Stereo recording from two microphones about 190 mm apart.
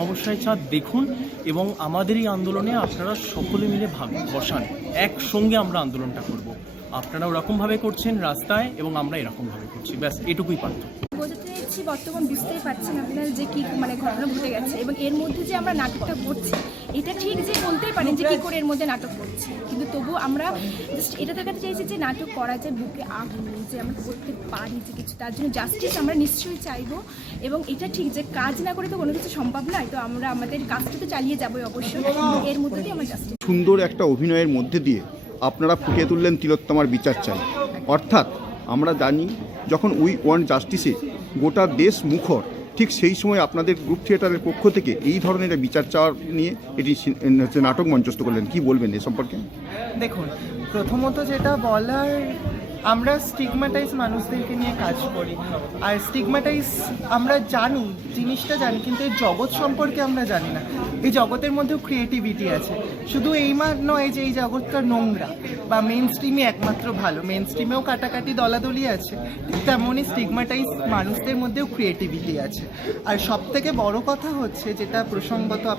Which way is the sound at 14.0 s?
5° left (ahead or behind).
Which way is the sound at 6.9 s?
5° left (ahead or behind).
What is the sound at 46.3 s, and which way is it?
Speech, 70° left (ahead or behind).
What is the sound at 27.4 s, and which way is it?
A woman's voice, 5° left (ahead or behind).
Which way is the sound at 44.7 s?
70° left (ahead or behind).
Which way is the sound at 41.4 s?
15° left (ahead or behind).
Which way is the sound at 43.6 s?
75° left (ahead or behind).